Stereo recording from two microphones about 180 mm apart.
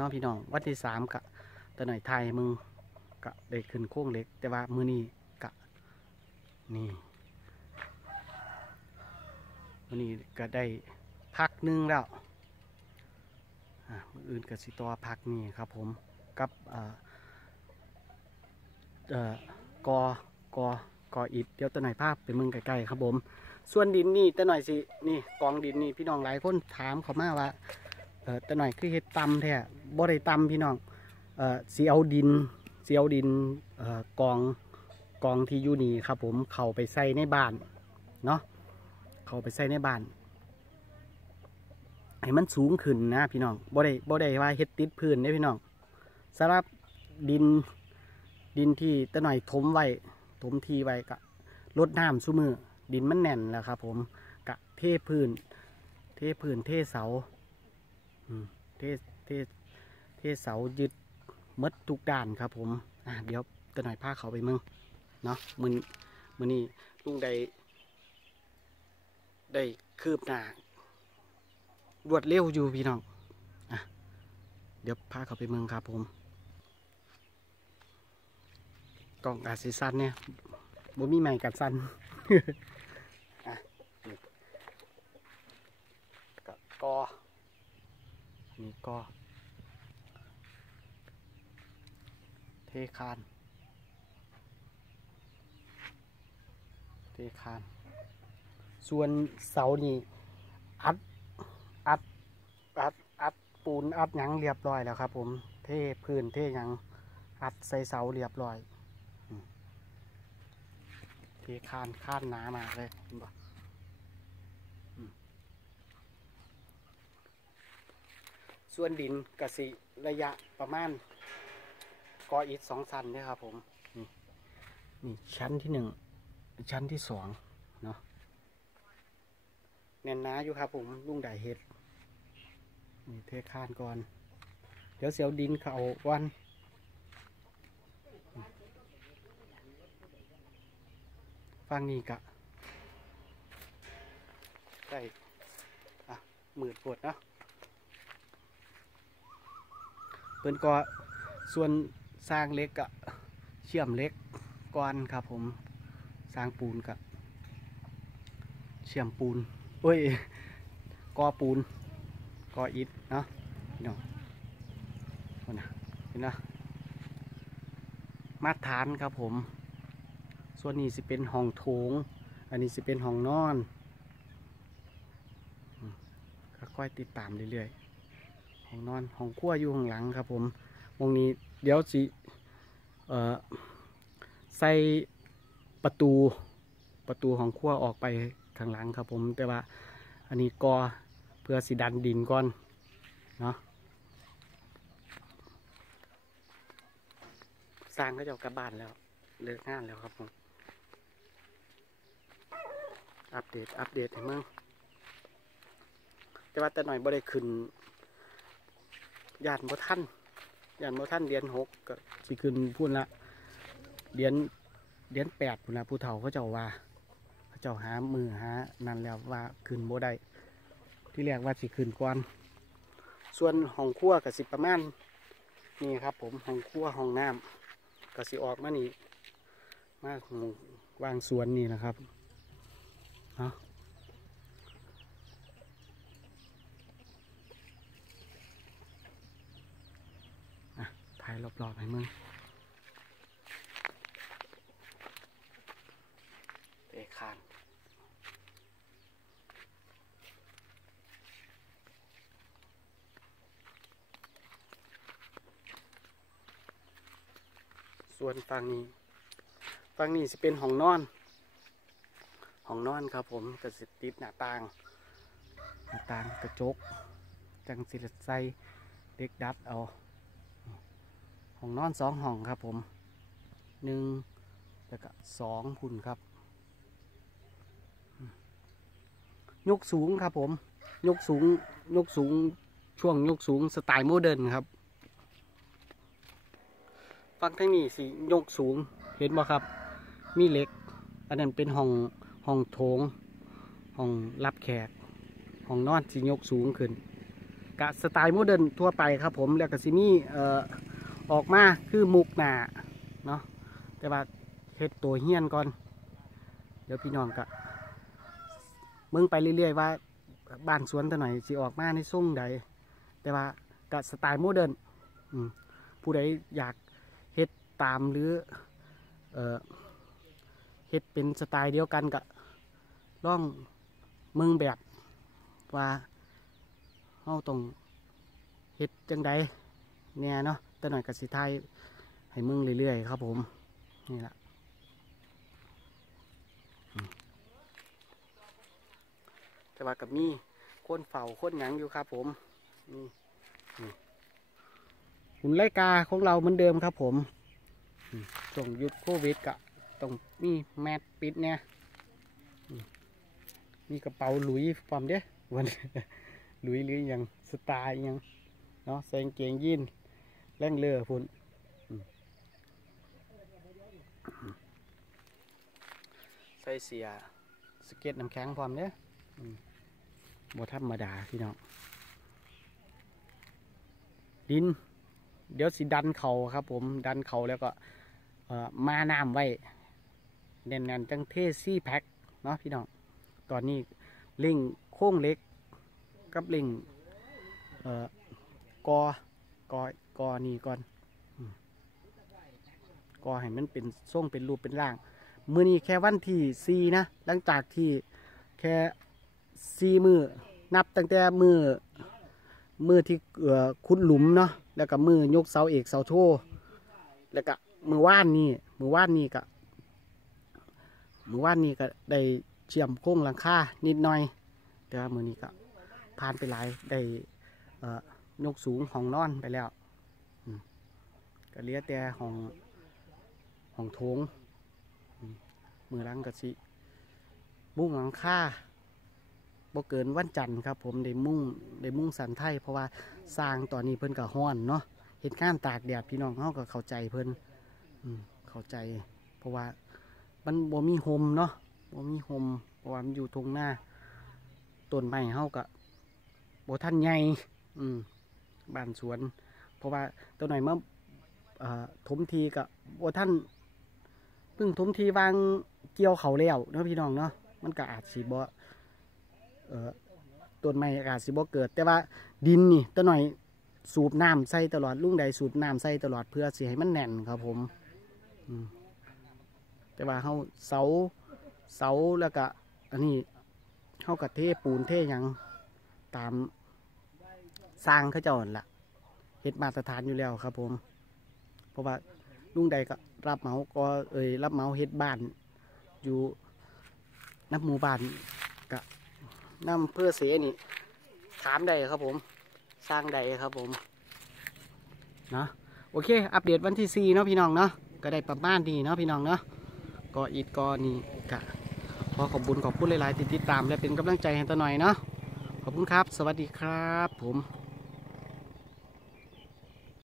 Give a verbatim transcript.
น้องพี่น้องวัดที่สามกะตัวหน่อยไทยมึงกะได้ขึ้นโค้งเล็กแต่ว่ามือนี้กะนี่มือนี้ก็ได้พักนึงแล้วมืออื่นกับสิตัวพักนี่ครับผมกับเอ่อเอ่อกอกอกออิฐเดี๋ยวตัวหน่อยภาพเป็นมึงใกล้ๆครับผมส่วนดินนี่ตัวหน่อยสินี่กองดินนี่พี่น้องหลายคนถามเขามาว่าเอ่อตัวหน่อยคือเฮ็ดตำแท้บ่ได้ตำพี่น้องเอ่อสีเอาดินสีเอาดินเอ่อกองกองที่อยู่นี่ครับผมเข้าไปใส่ในบ้านเนาะเข้าไปใส่ในบ้านให้มันสูงขึ้นนะพี่น้องบ่ได้บ่ได้ว่าเฮ็ดติดพื้นได้พี่น้องสำหรับดินดินที่ตัวหน่อยถมไว้ถมทีไว้กะลดน้ำซุมือดินมันแน่นแล้วครับผมกะเทพื้นเทพื้นเทเสาเทเทเทเสายึดมัดทุกด้านครับผมอ่ะเดี๋ยวตัวหน่อยพาเขาไปมึงเนาะมือมือนี้ลุงได้ได้คืบหน้ารวดเร็วอยู่พี่น้องอ่ะเดี๋ยวพาเขาไปมึงครับผมกล่องอาซิซันเนี่ยบ่มีใหม่กัดสั้นกอนี่กอเทคานเทคานส่วนเสานี่อัดอัดอัดอัดปูนอัดหยังเรียบร้อยแล้วครับผมเทพื้นเทหยังอัดใส่เสาเรียบร้อยเทคานคานหนามากเลยเห็นปะส่วนดินกสิระยะประมาณกออิฐสองชั้นเนี่ยครับผมนี่นี่ชั้นที่หนึ่งชั้นที่สองเนาะแน่นหนาอยู่ครับผมลุงได้เห็ดนี่เทคานก่อนเดี๋ยวเสียวดินเขาวันฟังนี่กะได้อ่ะหมื่นปวดเนาะเพิ่นก็ส่วนสร้างเล็กกะเชื่อมเล็กก่อนครับผมสร้างปูนกะเชื่อมปูนเอ้ยก่อปูนก่ออิฐเนาะพี่น้องเห็นนะเห็นนะมาตรฐานครับผมส่วนนี้สิเป็นห้องโถงอันนี้สิเป็นห้องนอนค่อยๆติดตามเรื่อยๆห้องนอนห้องครัวอยู่ข้างหลังครับผมวงนี้เดี๋ยวสิเอ่อใส่ประตูประตูห้องครัวออกไปข้างหลังครับผมแต่ว่าอันนี้กอเพื่อสิดันดินก่อนเนาะสร้างก็จะกลับบ้านแล้วเลิกงานแล้วครับผมอัปเดตอัปเดตให้มึงแต่ว่าแต่หน่อยบ่ได้ขึ้นยานบ่ท่านยานบ่ท่านเดือนหกก็สิขึ้นพูดละเดือนเดือนแปดพูดละผู้เฒ่าเขาเจ้าว่าเขาเจ้าหามือหานั่นแล้วว่าขึ้นบ่ได้ที่แรกว่าสิขึ้นก่อนส่วนห้องครัวกับสิประมาณนี่ครับผมห้องครัวห้องน้ำกับสิออกมานี่มาวางสวนนี่นะครับเนาะถ่ายรอบๆให้มึงเตะคานส่วนฝั่งนี้ฝั่งนี้จะเป็นห้องนอน ห้องนอนครับผมก็สิติดหน้าต่างหน้าต่างกระจกจังสิลใส่เด็กดัดเอาห้องนอนสองห้องครับผมหนึ่งแล้วก็สองพุ่นครับยกสูงครับผมยกสูงยกสูงช่วงยกสูงสไตล์โมเดิร์นครับฝั่งทางนี้สิยกสูงเห็นไหมครับมีเหล็กอันนั้นเป็นห้องห้องโถงห้องรับแขกห้องนอนสิยกสูงขึ้นกะสไตล์โมเดิร์นทั่วไปครับผมแล้วก็สิมีเอ่อออกมาคือมุกหนาเนาะแต่ว่าเฮ็ดตัวเฮี้ยนก่อนเดี๋ยวพี่น้องกะมึงไปเรื่อยๆว่าบ้านสวนตัวหน่อยสิออกมาในส่งใดแต่ว่ากะสไตล์โมเดิร์นผู้ใดอยากเฮ็ดตามหรือเอ่อเฮ็ดเป็นสไตล์เดียวกันกะล่องมึงแบบว่าเฮาต้องเฮ็ดจังใดเนี่ยเนาะแต่หน่อยกับสิไทยให้มึงเรื่อยๆครับผมนี่แหละแต่ว่ากับมีคนเฝ้าคนหยังอยู่ครับผมนี่นี่หุ่นไล่กาของเราเหมือนเดิมครับผมช่วงยุคโควิดกะต้องมีแมสปิดเนี่ยมีกระเป๋าหลุยฟอมเด้วันหลุยหรือยังสไตล์ยังเนาะใส่กางเกงยีนแรงเลือพุ่นใส่เสียสเก็ตน้ำแข็งพร้อมเด้บ่ธรรมดาพี่น้องดินเดี๋ยวสิดันเข่าครับผมดันเข่าแล้วก็มาน้ำไว้แน่นๆจังเทซี่แพ็คเนาะพี่น้องตอนนี้เล่งโค้งเล็กกับเล่งกอกอกอนี่ก่อนกอให้มันเป็นทรงเป็นรูปเป็นร่างมือนี้แค่วันที่สี่นะหลังจากที่แค่สี่มือนับตั้งแต่มือมือที่ขุดหลุมเนาะแล้วก็มือยกเสาเอกเสาโทแล้วก็มือว่านนี่มือว่านนี่ก็มือว่านนี่ก็ได้เชื่อมโค้งหลังคานิดหน่อยแต่มือนี้ก็ผ่านไปหลายได้ยกสูงห้องนอนไปแล้วก็เหลือแต่ห้องห้องโถงมือหลังก็สิมุ้งหลังคาบ่เกินวันจันทร์ครับผมได้มุ้งได้มุ้งสันไทยเพราะว่าสร้างตอนนี้เพิ่นก็ฮ้อนเนาะเฮ็ดงานตากแดดพี่น้องเฮาก็เข้าใจเพิ่นเข้าใจเพราะว่ามันบ่มีโฮมเนาะบ่มีโฮมเพราะว่ามันอยู่ตรงหน้าต้นไม้เฮาก็บ่ทันใหญ่อืมบ้านสวนเพราะว่าตัวหน่อยมาถมทีกับบ่ทันเพิ่งถมทีวางเกี่ยวเขาแล้วเนาะพี่น้องเนาะมันก็อาจสิบ่เอ่อต้นไม้อาจสิบ่เกิดแต่ว่าดินนี่ตัวหน่อยสูบน้ำใส่ตลอดลุงใดสูบน้ำใส่ตลอดเพื่อสิให้มันแน่นครับผมแต่ว่าเขาเสาเสาแล้วก็อันนี้เขากับเทปูนเทยังตามสร้างเขาเจ้าละเฮ็ดมาตรฐานอยู่แล้วครับผมเพราะว่าลุงใดก็รับเหมาก็เอ่ยรับเหมาเฮ็ดบ้านอยู่น้ำหมู่บ้านกับน้ำเพื่อเสียนี่ถามใดครับผมสร้างใดครับผมเนาะโอเคอัปเดตวันที่สี่เนาะพี่น้องเนาะก็ได้ประมาณนี้เนาะพี่น้องเนาะก็อีกก็นี่กะขอขอบคุณขอบคุณหลายๆที่ติดตามและเป็นกำลังใจให้ตัวหน่อยเนาะขอบคุณครับสวัสดีครับผม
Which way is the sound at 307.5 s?
20° right (ahead or behind).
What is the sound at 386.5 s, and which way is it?
A man's voice, 20° left (ahead or behind).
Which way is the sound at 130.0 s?
15° left (ahead or behind).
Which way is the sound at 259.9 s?
15° left (ahead or behind).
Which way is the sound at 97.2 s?
5° left (ahead or behind).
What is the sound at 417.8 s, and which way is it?
Speech, 15° left (ahead or behind).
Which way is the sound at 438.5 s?
20° left (ahead or behind).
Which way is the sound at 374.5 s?
10° left (ahead or behind).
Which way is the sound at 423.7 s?
20° left (ahead or behind).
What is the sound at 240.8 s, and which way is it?
Dog, 10° left (ahead or behind).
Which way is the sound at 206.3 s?
15° left (ahead or behind).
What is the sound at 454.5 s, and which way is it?
Speech, 10° left (ahead or behind).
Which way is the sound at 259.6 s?
5° right (ahead or behind).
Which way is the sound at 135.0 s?
15° left (ahead or behind).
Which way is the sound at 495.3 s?
10° left (ahead or behind).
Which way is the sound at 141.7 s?
5° left (ahead or behind).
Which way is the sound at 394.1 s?
15° left (ahead or behind).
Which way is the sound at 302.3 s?
15° left (ahead or behind).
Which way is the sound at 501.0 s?
55° left (ahead or behind).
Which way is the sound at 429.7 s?
20° left (ahead or behind).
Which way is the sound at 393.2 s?
20° left (ahead or behind).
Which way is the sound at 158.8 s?
Centre (ahead or behind).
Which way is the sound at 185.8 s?
10° left (ahead or behind).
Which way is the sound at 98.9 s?
10° left (ahead or behind).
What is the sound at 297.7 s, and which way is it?
Speech, 10° left (ahead or behind).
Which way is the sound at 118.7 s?
10° left (ahead or behind).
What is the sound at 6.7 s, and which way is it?
Speech, centre (ahead or behind).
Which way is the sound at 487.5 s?
20° left (ahead or behind).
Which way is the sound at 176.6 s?
5° left (ahead or behind).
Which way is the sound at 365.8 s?
10° right (ahead or behind).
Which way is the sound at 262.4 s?
15° left (ahead or behind).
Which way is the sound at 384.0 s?
10° left (ahead or behind).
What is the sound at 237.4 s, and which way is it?
Chicken, 50° left (ahead or behind).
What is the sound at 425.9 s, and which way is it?
Speech, 20° left (ahead or behind).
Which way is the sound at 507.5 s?
40° right (ahead or behind).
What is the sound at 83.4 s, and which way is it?
Livestock, 20° left (ahead or behind).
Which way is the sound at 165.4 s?
5° left (ahead or behind).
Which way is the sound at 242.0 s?
5° right (ahead or behind).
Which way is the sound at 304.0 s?
15° left (ahead or behind).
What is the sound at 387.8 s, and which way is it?
A man's voice, 20° left (ahead or behind).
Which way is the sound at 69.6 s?
Centre (ahead or behind).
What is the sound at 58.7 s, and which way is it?
Speech, 10° left (ahead or behind).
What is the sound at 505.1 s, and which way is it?
Vehicle, 40° right (ahead or behind).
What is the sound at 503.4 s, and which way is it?
Speech, centre (ahead or behind).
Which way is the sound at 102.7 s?
10° left (ahead or behind).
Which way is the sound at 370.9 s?
5° left (ahead or behind).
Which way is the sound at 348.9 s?
5° right (ahead or behind).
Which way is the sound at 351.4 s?
5° left (ahead or behind).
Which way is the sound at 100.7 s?
10° left (ahead or behind).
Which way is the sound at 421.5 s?
15° left (ahead or behind).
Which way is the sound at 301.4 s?
10° left (ahead or behind).